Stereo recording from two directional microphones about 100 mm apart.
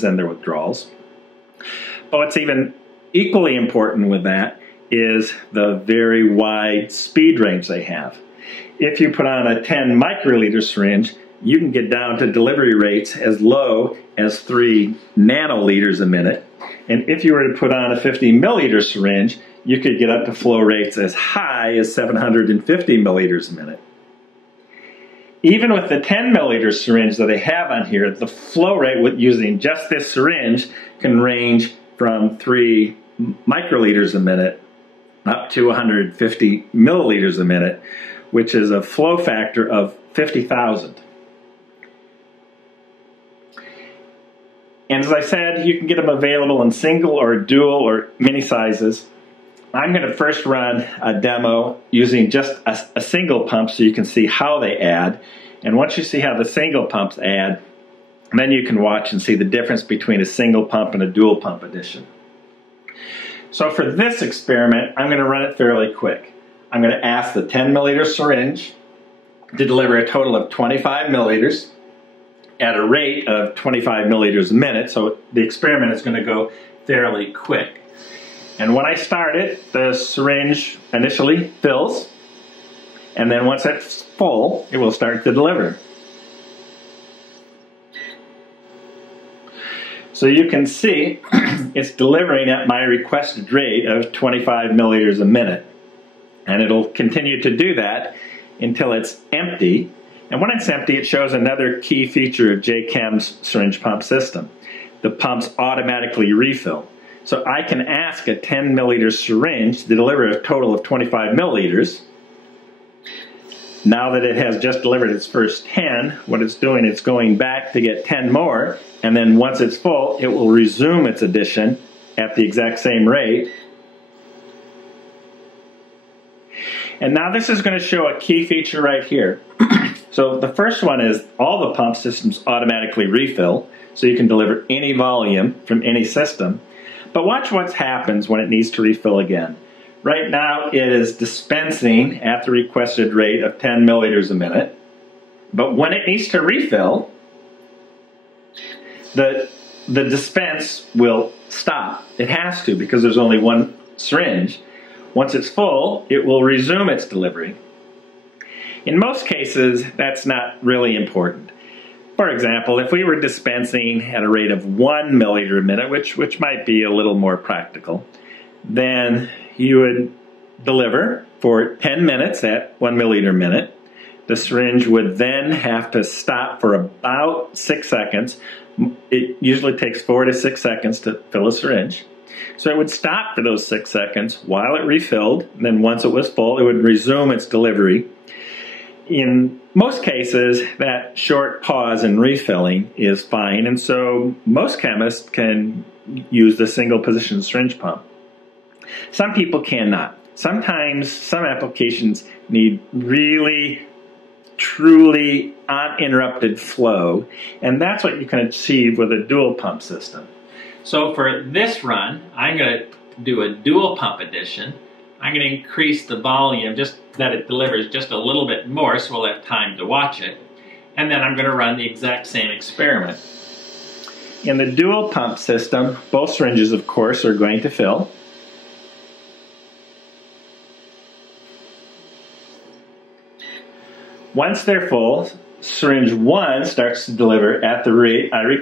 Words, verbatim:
and their withdrawals. But what's even equally important with that is the very wide speed range they have. If you put on a ten microliter syringe, you can get down to delivery rates as low as three nanoliters a minute. And if you were to put on a fifty milliliter syringe, you could get up to flow rates as high as seven hundred fifty milliliters a minute. Even with the ten milliliter syringe that they have on here, the flow rate with using just this syringe can range from three microliters a minute up to one hundred fifty milliliters a minute, which is a flow factor of fifty thousand. And as I said, you can get them available in single or dual or mini sizes. I'm going to first run a demo using just a, a single pump so you can see how they add. And once you see how the single pumps add, then you can watch and see the difference between a single pump and a dual pump addition. So for this experiment, I'm going to run it fairly quick. I'm going to ask the ten milliliter syringe to deliver a total of twenty-five milliliters at a rate of twenty-five milliliters a minute. So the experiment is going to go fairly quick. And when I start it, the syringe initially fills, and then once it's full, it will start to deliver. So you can see it's delivering at my requested rate of twenty-five milliliters a minute. And it'll continue to do that until it's empty. And when it's empty, it shows another key feature of J CHEM's syringe pump system. The pumps automatically refill. So I can ask a ten milliliter syringe to deliver a total of twenty-five milliliters. Now that it has just delivered its first ten, what it's doing, it's going back to get ten more, and then once it's full, it will resume its addition at the exact same rate. And now this is going to show a key feature right here. So the first one is all the pump systems automatically refill, so you can deliver any volume from any system. But watch what happens when it needs to refill again. Right now it is dispensing at the requested rate of ten milliliters a minute. But when it needs to refill, the, the dispense will stop. It has to, because there's only one syringe. Once it's full, it will resume its delivery. In most cases, that's not really important. For example, if we were dispensing at a rate of one milliliter a minute, which, which might be a little more practical, then you would deliver for ten minutes at one milliliter a minute. The syringe would then have to stop for about six seconds. It usually takes four to six seconds to fill a syringe. So it would stop for those six seconds while it refilled. Then once it was full, it would resume its delivery. In most cases, that short pause in refilling is fine, and so most chemists can use the single position syringe pump. Some people cannot. Sometimes some applications need really, truly uninterrupted flow, and that's what you can achieve with a dual pump system. So for this run, I'm going to do a dual pump addition. I'm going to increase the volume just that it delivers just a little bit more so we'll have time to watch it. And then I'm going to run the exact same experiment. In the dual pump system, both syringes, of course, are going to fill. Once they're full, syringe one starts to deliver at the rate I require.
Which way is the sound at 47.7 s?
15° left (ahead or behind).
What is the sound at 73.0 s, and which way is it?
Speech, 20° left (ahead or behind).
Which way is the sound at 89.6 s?
20° left (ahead or behind).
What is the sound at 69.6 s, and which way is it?
Speech, 5° left (ahead or behind).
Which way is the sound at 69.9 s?
15° left (ahead or behind).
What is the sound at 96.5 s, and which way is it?
Speech, 20° left (ahead or behind).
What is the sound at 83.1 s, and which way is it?
Speech, 25° left (ahead or behind).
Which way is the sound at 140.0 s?
10° left (ahead or behind).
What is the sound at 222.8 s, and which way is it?
Speech, 20° left (ahead or behind).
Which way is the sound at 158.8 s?
20° left (ahead or behind).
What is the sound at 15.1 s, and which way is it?
Speech, 20° left (ahead or behind).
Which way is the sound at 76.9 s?
Centre (ahead or behind).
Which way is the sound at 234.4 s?
20° left (ahead or behind).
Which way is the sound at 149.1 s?
15° left (ahead or behind).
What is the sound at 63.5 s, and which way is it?
Speech, 25° left (ahead or behind).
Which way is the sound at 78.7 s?
20° left (ahead or behind).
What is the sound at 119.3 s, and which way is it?
Speech, 25° left (ahead or behind).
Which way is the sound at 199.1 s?
25° left (ahead or behind).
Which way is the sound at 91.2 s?
15° left (ahead or behind).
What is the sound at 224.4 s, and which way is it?
Speech, 25° left (ahead or behind).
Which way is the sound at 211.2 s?
Centre (ahead or behind).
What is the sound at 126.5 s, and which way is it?
Speech, 25° left (ahead or behind).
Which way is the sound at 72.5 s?
5° left (ahead or behind).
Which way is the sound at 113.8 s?
25° left (ahead or behind).